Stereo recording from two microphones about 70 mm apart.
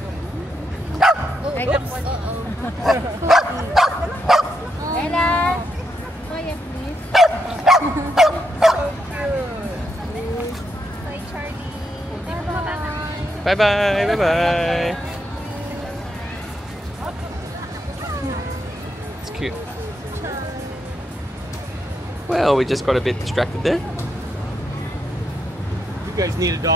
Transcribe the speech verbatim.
Ilang po niyo? Ella! Quiet, please. Bye, Charlie. Bye-bye. Bye-bye. Bye-bye. It's cute. Well, we just got a bit distracted there. You guys need a dog.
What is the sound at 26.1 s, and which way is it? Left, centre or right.
Speech, right.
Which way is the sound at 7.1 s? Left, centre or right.
Centre.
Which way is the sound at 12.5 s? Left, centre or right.
Centre.